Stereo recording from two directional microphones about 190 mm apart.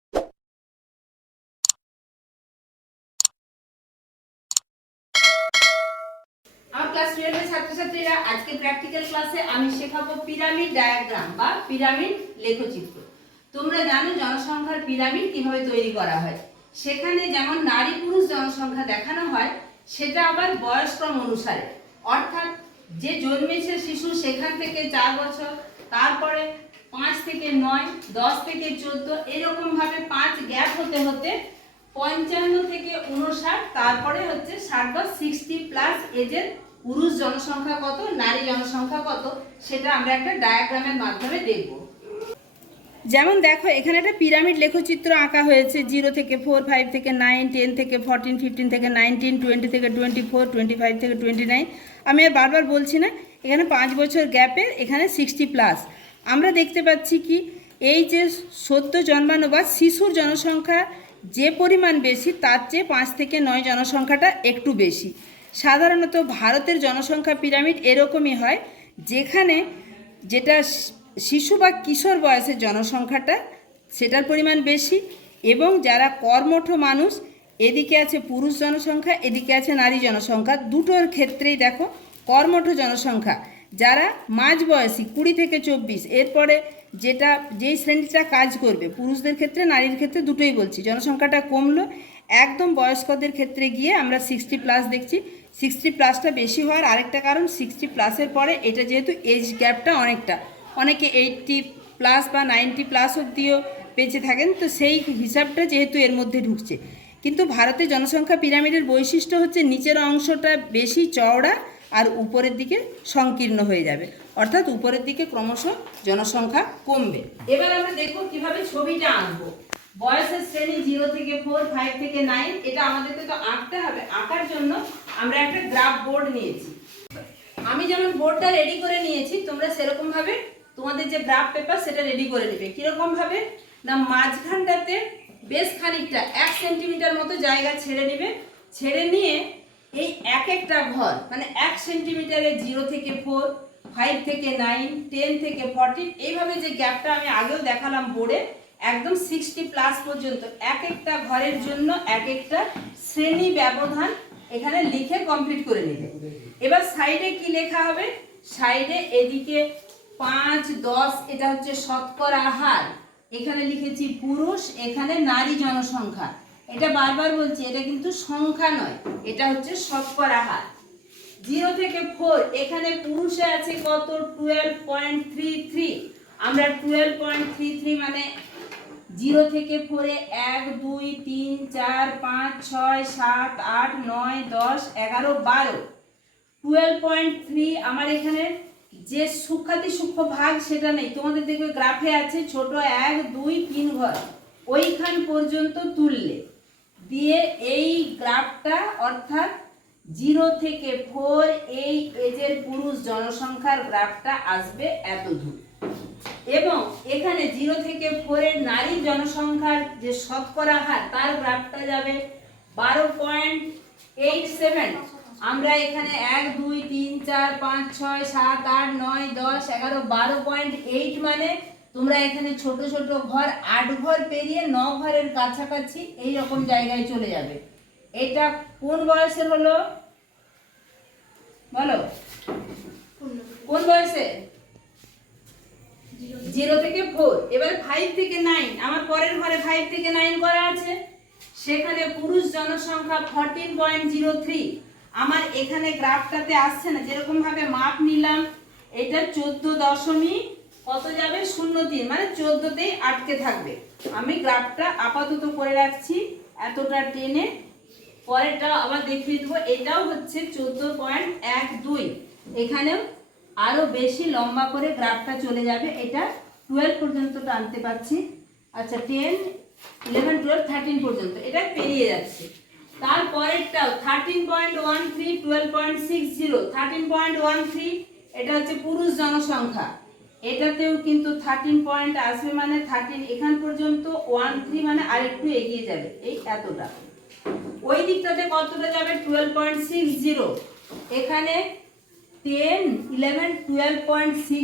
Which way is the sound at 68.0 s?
65° left (ahead or behind).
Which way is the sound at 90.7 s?
65° left (ahead or behind).